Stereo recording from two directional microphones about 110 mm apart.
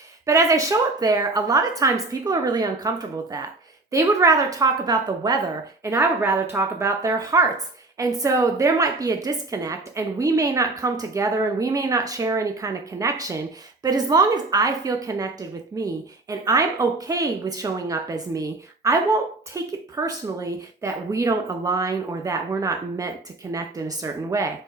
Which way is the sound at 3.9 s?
30° right (ahead or behind).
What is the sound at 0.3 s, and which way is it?
Speech, 30° right (ahead or behind).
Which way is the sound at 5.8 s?
25° right (ahead or behind).